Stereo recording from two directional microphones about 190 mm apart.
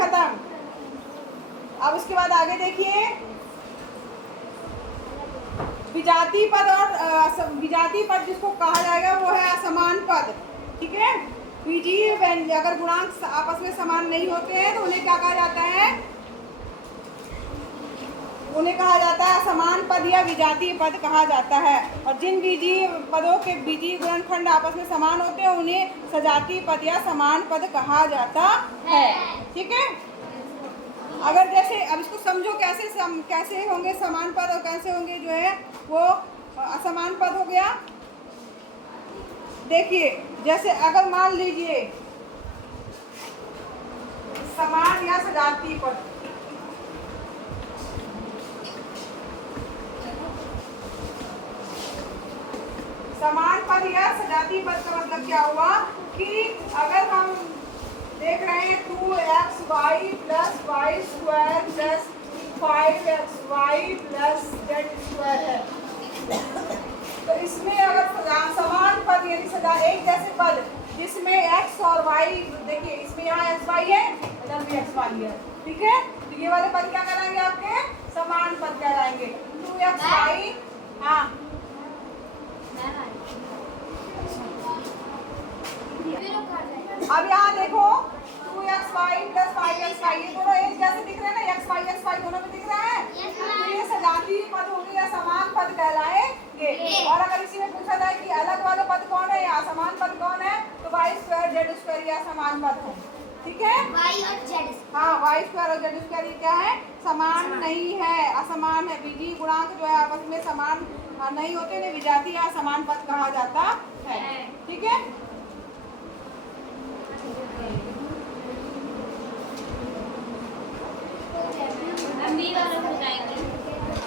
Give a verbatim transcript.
खत्म। अब उसके बाद आगे देखिए, विजातीय पद और विजातीय पद जिसको कहा जाएगा वो है असमान पद, ठीक है। बीजीय व्यंजन अगर गुणांक आपस में समान नहीं होते हैं तो उन्हें क्या कहा जाता है, उन्हें कहा जाता है असमान पद या विजातीय पद कहा जाता है। और जिन बीजीय पदों के बीजीय गुणनखंड आपस में समान होते हैं उन्हें सजातीय पद या समान पद कहा जाता है, ठीक है। अगर जैसे अब इसको समझो कैसे सम, कैसे होंगे समान पद और कैसे होंगे जो है वो असमान पद हो गया। देखिए जैसे अगर मान लीजिए समान या सजातीय पद, समान पद या सजातीय पद का मतलब क्या हुआ कि अगर हम देख रहे हैं to x Y plus Y square plus five x Y plus Z square है, तो इसमें अगर समान पद यानी सदा एक जैसे पद जिसमें x और y, देखिए इसमें यहाँ एक्स वाई है, इधर भी एक्स वाई है, ठीक है। तो ये वाले पद क्या कराएंगे, आपके समान पद कहलाएंगे। टू एक्स वाई, हाँ अब यहाँ देखो to x Y plus five x Y, ये दोनों एक जैसे दिख रहे हैं ना, एक्स वाई एक्स वाई दोनों में दिख रहा है, तो ये सजातीय पद होंगे या समान पद कहलाएंगे। और अगर इसी में पूछा जाए कि अलग वाले पद कौन है या असमान पद कौन है, तो वाई स्क्वायर जेड स्क्वायर या समान पद है, ठीक है। वाई और जेड, हाँ वाई स्क्वायर और जेड स्क्वायर ये क्या है, समान नहीं है, असमान है। बीजीय गुणांक जो है आपस में समान नहीं होते, इन्हें विजातीय या असमान पद कहा जाता है, ठीक है। हम भी वालों को जाएंगे।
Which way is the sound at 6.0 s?
20° right (ahead or behind).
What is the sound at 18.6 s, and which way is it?
A woman's voice, 20° right (ahead or behind).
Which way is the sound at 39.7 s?
30° right (ahead or behind).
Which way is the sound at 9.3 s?
25° right (ahead or behind).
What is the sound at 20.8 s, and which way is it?
A woman's voice, 30° right (ahead or behind).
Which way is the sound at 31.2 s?
25° right (ahead or behind).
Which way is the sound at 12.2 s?
20° right (ahead or behind).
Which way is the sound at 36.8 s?
25° right (ahead or behind).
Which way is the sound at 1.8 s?
20° right (ahead or behind).